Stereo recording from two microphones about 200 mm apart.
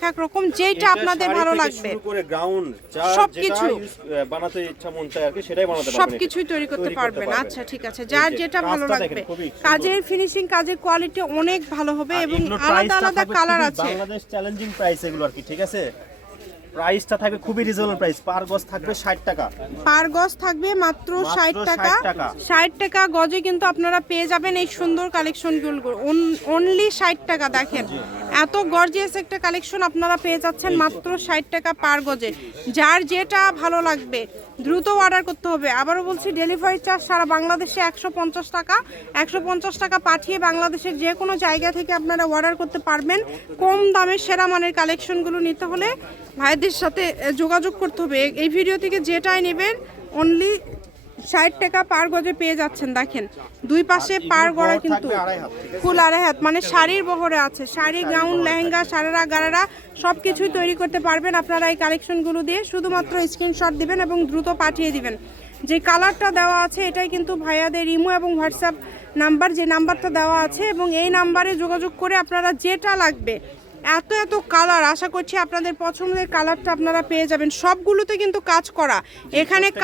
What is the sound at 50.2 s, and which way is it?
Speech, 10° left (ahead or behind).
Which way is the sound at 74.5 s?
10° right (ahead or behind).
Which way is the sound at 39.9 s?
5° left (ahead or behind).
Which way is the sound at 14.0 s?
25° left (ahead or behind).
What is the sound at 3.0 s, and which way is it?
A man's voice, centre (ahead or behind).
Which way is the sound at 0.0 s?
Centre (ahead or behind).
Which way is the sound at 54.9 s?
20° left (ahead or behind).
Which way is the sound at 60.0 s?
10° left (ahead or behind).